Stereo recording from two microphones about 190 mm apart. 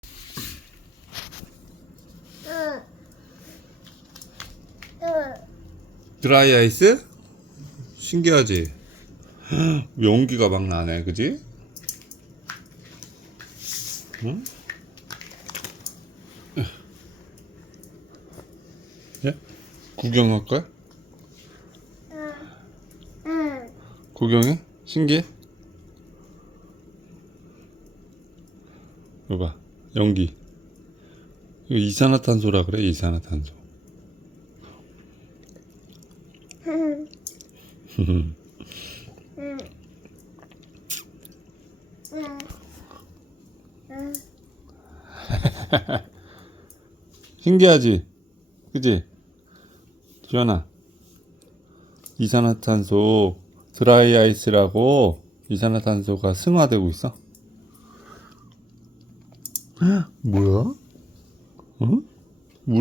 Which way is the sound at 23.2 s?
Centre (ahead or behind).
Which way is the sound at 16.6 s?
45° right (ahead or behind).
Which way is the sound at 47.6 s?
40° right (ahead or behind).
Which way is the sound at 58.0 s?
5° right (ahead or behind).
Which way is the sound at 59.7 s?
25° right (ahead or behind).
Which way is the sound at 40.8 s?
40° right (ahead or behind).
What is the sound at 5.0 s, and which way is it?
A child's voice, 25° right (ahead or behind).